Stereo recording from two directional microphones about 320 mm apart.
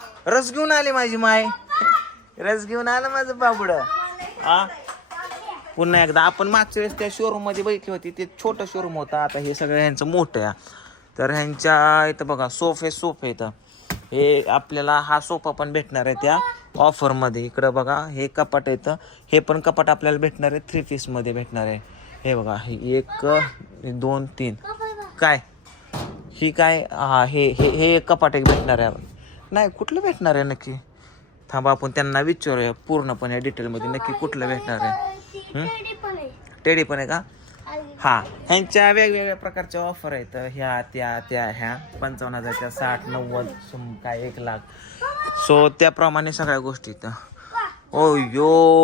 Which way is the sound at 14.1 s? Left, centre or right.
Left.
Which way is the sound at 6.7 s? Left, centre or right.
Centre.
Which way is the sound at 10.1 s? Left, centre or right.
Centre.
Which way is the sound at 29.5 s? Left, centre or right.
Left.